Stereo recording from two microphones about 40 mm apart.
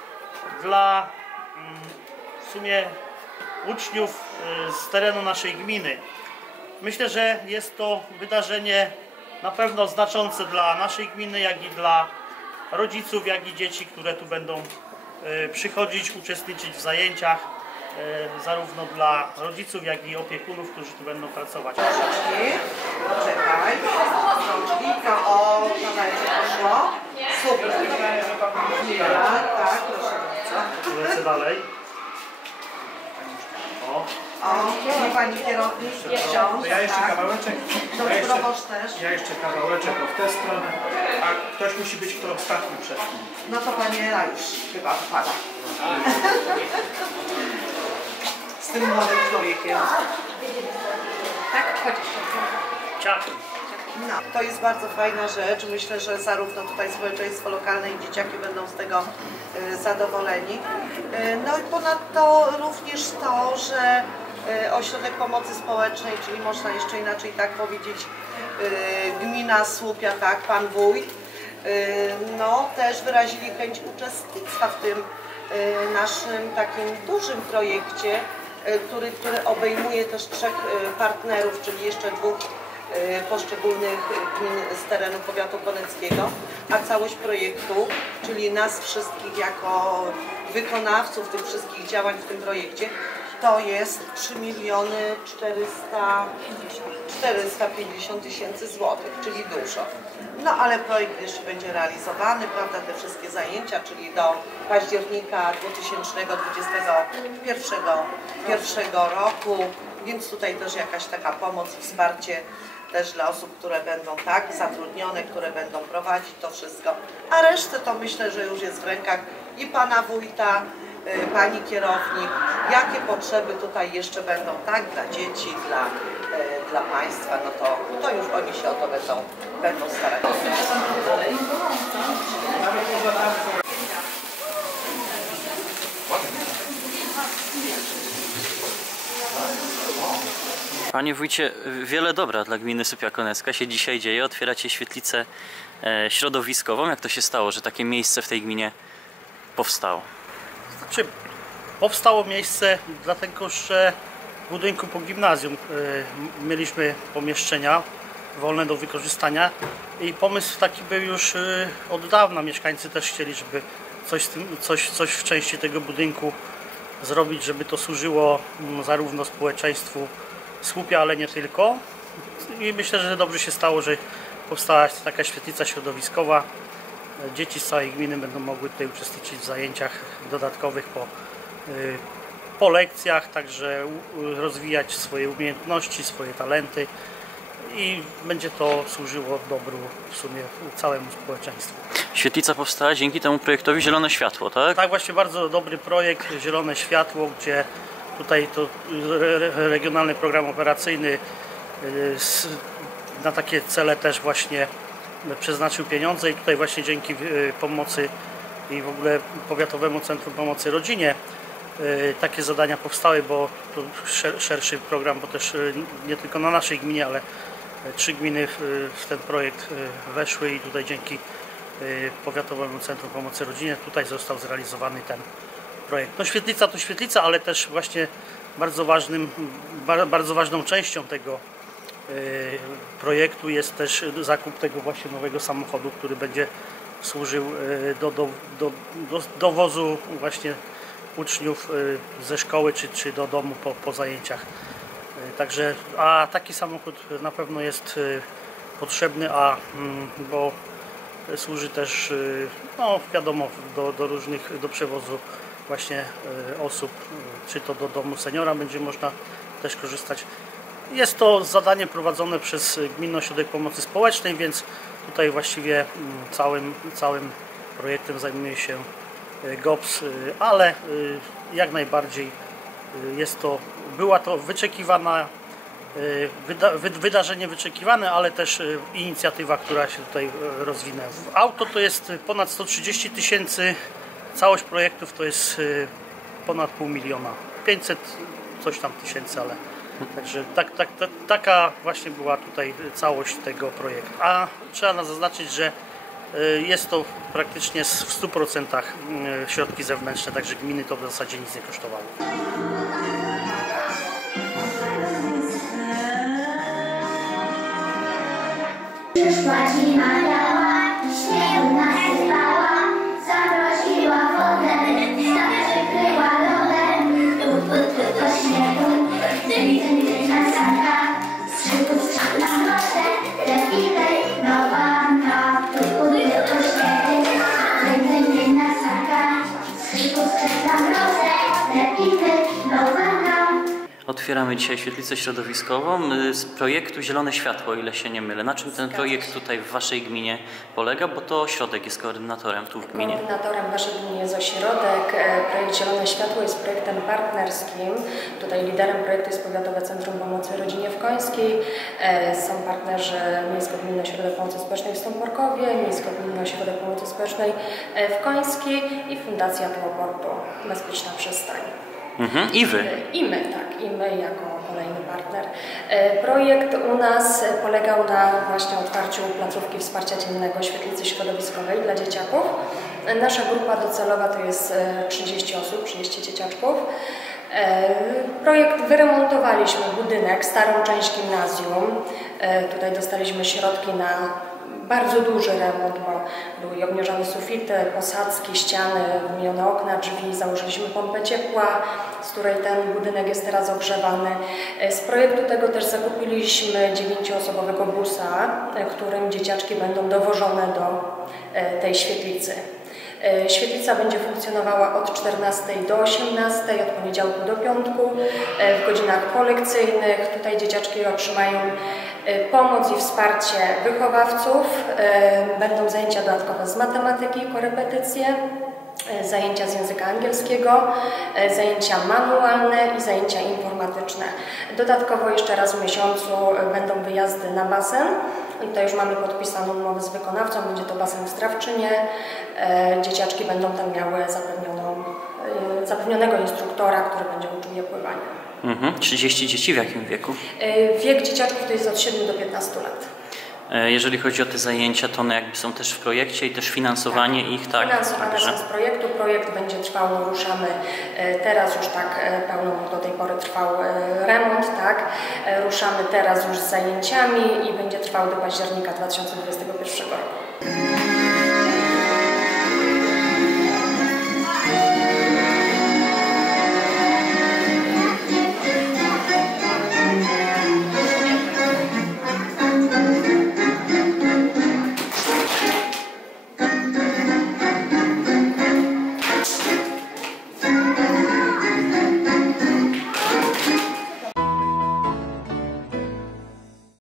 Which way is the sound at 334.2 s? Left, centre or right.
Centre.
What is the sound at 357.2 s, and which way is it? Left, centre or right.
A woman's voice, centre.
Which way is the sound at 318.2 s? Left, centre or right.
Centre.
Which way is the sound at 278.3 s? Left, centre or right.
Centre.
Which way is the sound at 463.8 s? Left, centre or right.
Right.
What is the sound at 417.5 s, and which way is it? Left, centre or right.
A woman's voice, centre.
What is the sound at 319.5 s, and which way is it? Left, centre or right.
Child singing, centre.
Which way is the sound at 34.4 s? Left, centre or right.
Centre.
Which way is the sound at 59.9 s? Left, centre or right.
Centre.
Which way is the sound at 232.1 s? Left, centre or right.
Centre.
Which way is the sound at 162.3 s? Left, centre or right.
Centre.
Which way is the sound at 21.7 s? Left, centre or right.
Centre.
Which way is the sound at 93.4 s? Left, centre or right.
Centre.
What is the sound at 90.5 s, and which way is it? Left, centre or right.
A woman's voice, centre.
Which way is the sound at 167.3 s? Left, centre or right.
Centre.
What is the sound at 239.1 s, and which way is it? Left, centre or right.
Speech, centre.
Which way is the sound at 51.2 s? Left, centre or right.
Centre.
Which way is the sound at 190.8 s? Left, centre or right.
Centre.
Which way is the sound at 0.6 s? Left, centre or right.
Centre.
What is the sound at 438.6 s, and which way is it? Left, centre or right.
A woman's voice, centre.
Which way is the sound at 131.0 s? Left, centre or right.
Centre.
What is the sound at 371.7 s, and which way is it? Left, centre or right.
A woman's voice, centre.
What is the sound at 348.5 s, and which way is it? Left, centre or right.
A woman's voice, centre.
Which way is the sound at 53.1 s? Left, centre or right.
Centre.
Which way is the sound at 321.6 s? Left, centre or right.
Centre.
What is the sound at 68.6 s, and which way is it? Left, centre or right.
A woman's voice, centre.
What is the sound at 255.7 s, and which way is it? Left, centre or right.
Speech, centre.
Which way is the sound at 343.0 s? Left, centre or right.
Centre.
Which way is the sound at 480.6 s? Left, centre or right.
Centre.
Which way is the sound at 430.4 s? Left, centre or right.
Centre.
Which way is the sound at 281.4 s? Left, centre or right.
Centre.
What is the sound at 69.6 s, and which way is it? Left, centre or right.
A woman's voice, centre.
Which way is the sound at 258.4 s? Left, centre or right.
Centre.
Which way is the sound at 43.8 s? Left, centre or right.
Centre.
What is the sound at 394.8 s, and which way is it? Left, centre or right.
A woman's voice, centre.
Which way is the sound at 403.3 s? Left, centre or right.
Centre.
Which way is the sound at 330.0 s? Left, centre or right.
Centre.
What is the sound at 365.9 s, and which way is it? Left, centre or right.
A woman's voice, centre.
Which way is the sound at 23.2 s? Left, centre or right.
Centre.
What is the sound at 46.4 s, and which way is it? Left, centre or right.
Music, centre.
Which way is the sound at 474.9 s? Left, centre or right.
Centre.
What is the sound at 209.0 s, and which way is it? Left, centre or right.
Speech, centre.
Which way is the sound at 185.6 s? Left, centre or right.
Centre.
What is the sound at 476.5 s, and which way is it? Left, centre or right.
Music, right.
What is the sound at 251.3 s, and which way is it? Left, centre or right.
Speech, centre.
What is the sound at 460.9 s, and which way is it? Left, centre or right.
Music, centre.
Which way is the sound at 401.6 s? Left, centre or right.
Centre.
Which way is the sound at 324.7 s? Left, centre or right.
Centre.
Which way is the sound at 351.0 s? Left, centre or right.
Centre.